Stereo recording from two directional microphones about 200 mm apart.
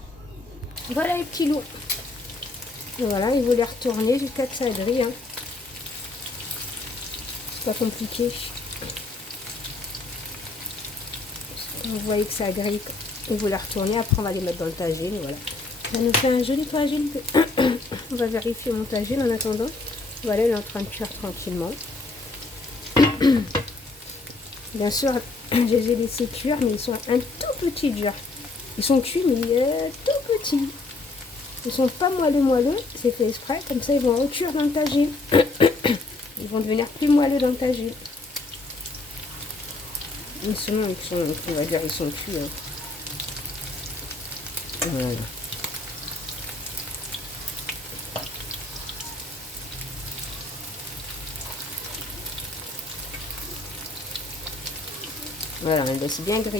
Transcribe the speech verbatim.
Voilà les petits loups. Voilà, il faut les retourner jusqu'à que ça grille. Hein. C'est pas compliqué. Vous voyez que ça grille. Il faut les retourner. Après, on va les mettre dans le tagine. Voilà. Ça nous fait un joli tagine. On va vérifier mon tagine en attendant. Voilà, il est en train de cuire tranquillement. Bien sûr, je les ai laissés cuire, mais ils sont un tout petit durs. Ils sont cuits, mais euh, tout petits. Ils sont pas moelleux moelleux, c'est fait exprès. Comme ça, ils vont recuire dans le tagine. Ils vont devenir plus moelleux dans le tagine. Mais sinon, ils sont, on va dire, ils sont cuits. Hein. Voilà. Voilà, on laisse bien griller.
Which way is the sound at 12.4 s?
25° left (ahead or behind).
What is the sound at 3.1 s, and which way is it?
Speech, 20° left (ahead or behind).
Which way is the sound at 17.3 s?
25° left (ahead or behind).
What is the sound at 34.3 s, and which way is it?
Speech, 20° left (ahead or behind).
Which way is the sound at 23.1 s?
20° left (ahead or behind).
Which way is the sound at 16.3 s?
25° left (ahead or behind).